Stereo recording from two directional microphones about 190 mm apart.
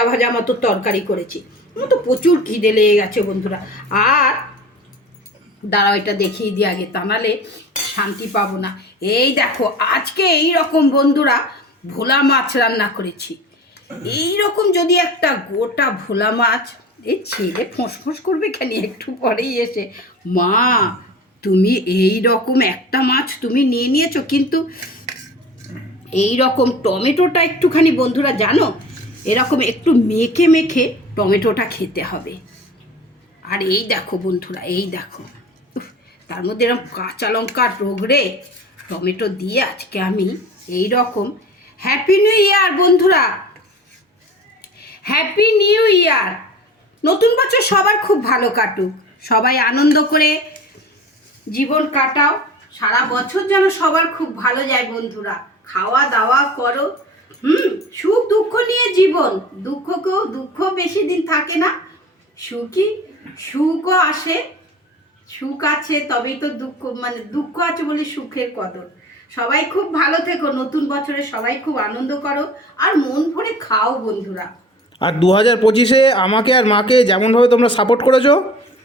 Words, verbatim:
ভাজা মতো তরকারি করেছি। আমার তো প্রচুর খিদে লেগে গেছে বন্ধুরা। আর দাঁড়াও এটা দেখিয়ে দিই আগে, তা নাহলে শান্তি পাবো না। এই দেখো আজকে এই রকম বন্ধুরা ভোলা মাছ রান্না করেছি। এই রকম যদি একটা গোটা ভোলা মাছ, এই ছেলে ফোঁস ফোঁস করবে কেন একটু পরেই এসে, মা তুমি এই রকম একটা মাছ তুমি নিয়ে নিয়েছো, কিন্তু এই রকম টমেটোটা একটুখানি বন্ধুরা জানো এরকম একটু মেখে মেখে টমেটোটা খেতে হবে। আর এই দেখো বন্ধুরা, এই দেখো তার মধ্যে এরকম কাঁচা লঙ্কা রগড়ে টমেটো দিয়ে আজকে আমি এই রকম, হ্যাপি নিউ ইয়ার বন্ধুরা, হ্যাপি নিউ ইয়ার। নতুন বছর সবার খুব ভালো কাটুক, সবাই আনন্দ করে জীবন কাটাও, সারা বছর যেন সবার খুব ভালো যায় বন্ধুরা। খাওয়া দাওয়া করো, হুম সুখ দুঃখ নিয়ে জীবন, দুঃখকেও দুঃখ বেশি দিন থাকে না, সুখই সুখও আসে, সুখ আছে তবেই তো দুঃখ, মানে দুঃখ আছে বলে সুখের কদর। সবাই খুব ভালো থেকো, নতুন বছরে সবাই খুব আনন্দ করো আর মন ভরে খাও বন্ধুরা। আর দু হাজার পঁচিশে আমাকে আর মাকে যেমনভাবে তোমরা সাপোর্ট করেছো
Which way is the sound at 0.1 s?
50° left (ahead or behind).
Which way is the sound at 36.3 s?
60° left (ahead or behind).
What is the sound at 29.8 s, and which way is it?
A woman's voice, 35° left (ahead or behind).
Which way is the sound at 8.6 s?
55° left (ahead or behind).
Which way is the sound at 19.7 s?
50° left (ahead or behind).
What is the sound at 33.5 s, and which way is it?
A woman's voice, 55° left (ahead or behind).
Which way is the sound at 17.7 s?
55° left (ahead or behind).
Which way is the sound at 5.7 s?
60° left (ahead or behind).